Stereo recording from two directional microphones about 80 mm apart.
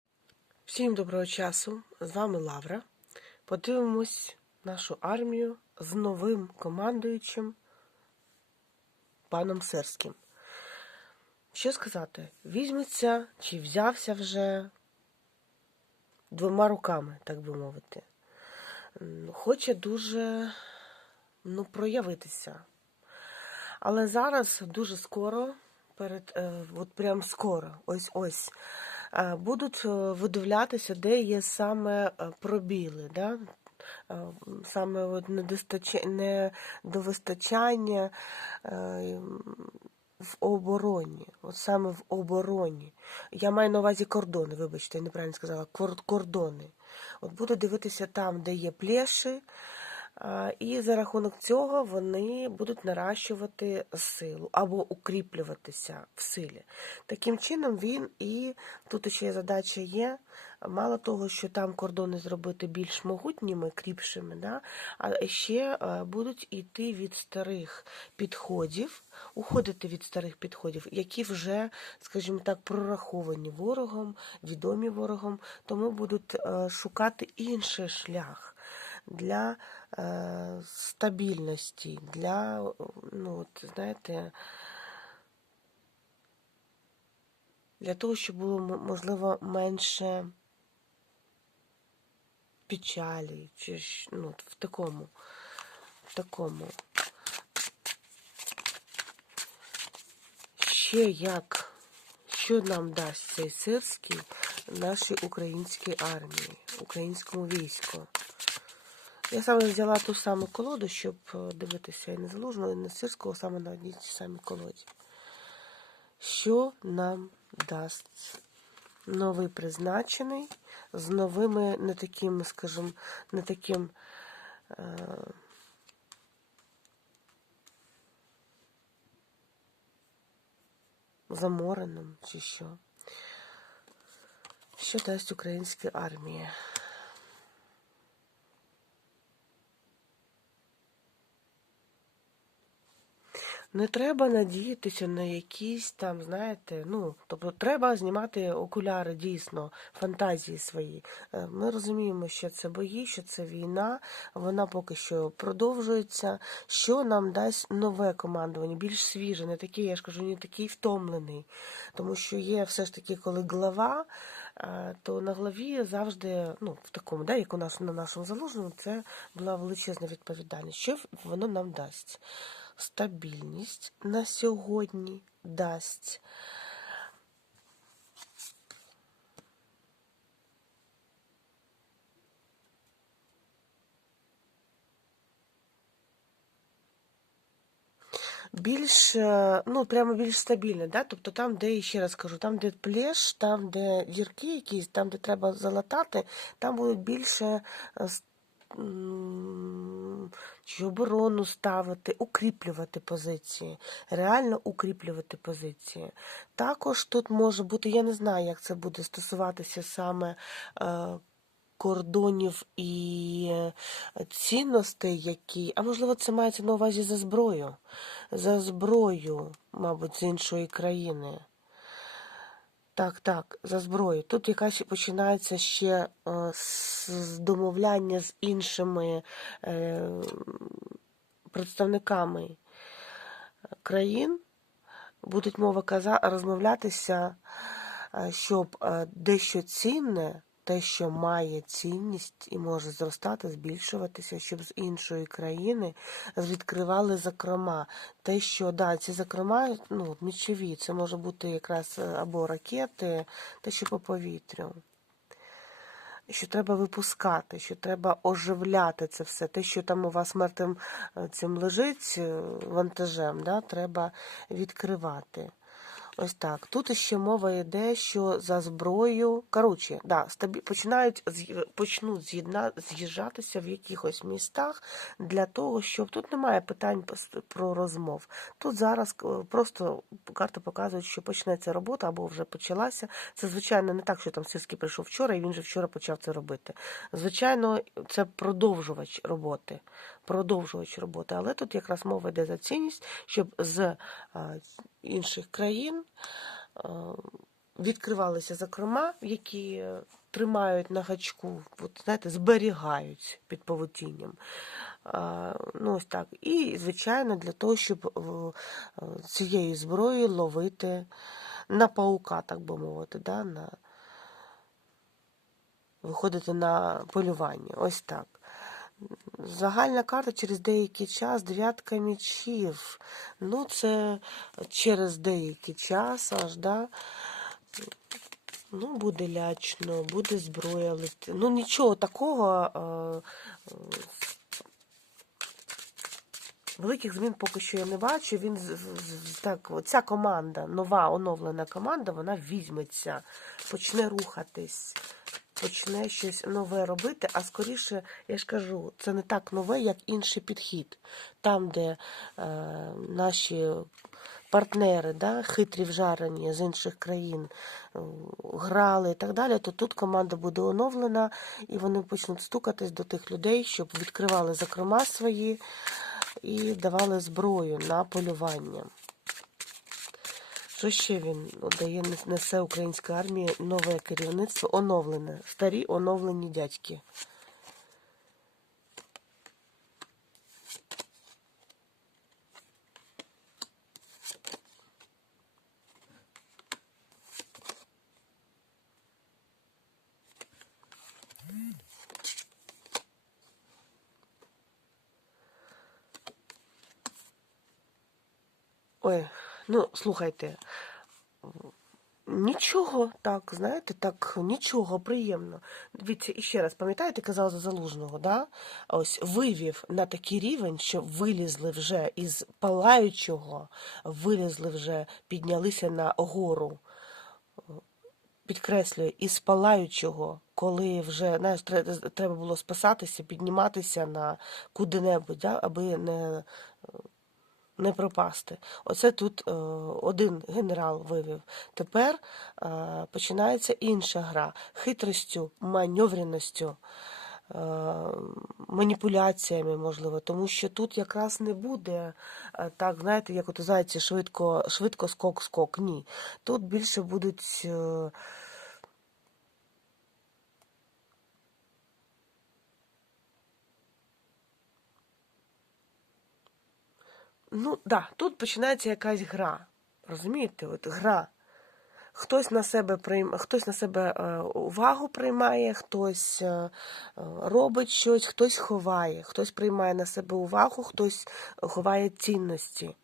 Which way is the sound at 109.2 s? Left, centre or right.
Right.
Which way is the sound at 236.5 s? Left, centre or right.
Right.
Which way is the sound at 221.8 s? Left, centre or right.
Right.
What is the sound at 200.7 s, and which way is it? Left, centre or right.
Speech, centre.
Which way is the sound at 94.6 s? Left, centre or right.
Centre.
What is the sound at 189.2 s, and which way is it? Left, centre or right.
Speech, right.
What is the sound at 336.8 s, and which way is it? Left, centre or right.
Speech, right.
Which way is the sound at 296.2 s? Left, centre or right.
Right.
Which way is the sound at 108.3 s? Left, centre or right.
Centre.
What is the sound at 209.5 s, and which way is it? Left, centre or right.
Speech, right.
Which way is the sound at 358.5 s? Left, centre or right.
Right.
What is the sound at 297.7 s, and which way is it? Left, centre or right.
Speech, right.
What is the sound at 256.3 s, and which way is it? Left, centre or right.
Speech, right.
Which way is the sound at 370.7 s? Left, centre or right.
Right.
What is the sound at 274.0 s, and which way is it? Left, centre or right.
Speech, right.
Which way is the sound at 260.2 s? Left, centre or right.
Right.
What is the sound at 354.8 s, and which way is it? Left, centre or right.
Speech, right.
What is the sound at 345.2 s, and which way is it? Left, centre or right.
Camera, right.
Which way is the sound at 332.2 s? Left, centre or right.
Right.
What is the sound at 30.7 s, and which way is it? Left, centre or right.
Speech, centre.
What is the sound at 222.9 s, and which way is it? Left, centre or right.
Speech, right.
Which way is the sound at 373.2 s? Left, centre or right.
Right.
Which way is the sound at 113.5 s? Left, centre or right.
Right.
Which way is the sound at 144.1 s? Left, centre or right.
Left.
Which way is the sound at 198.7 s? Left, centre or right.
Right.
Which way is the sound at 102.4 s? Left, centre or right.
Centre.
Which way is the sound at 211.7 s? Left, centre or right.
Right.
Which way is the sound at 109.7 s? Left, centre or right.
Right.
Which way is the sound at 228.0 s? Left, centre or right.
Right.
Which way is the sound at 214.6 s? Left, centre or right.
Right.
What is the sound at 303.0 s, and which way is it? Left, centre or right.
Speech, right.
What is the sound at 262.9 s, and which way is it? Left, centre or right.
Speech, right.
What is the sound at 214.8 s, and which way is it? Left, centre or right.
A woman's voice, right.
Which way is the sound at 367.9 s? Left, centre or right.
Right.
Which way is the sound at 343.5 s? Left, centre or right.
Right.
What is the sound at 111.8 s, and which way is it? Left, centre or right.
Speech, right.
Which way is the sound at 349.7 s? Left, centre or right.
Right.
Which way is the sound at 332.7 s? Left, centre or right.
Right.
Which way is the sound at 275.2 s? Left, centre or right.
Right.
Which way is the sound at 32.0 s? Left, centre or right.
Centre.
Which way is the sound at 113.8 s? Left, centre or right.
Right.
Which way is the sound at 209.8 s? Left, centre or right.
Centre.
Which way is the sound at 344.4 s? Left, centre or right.
Right.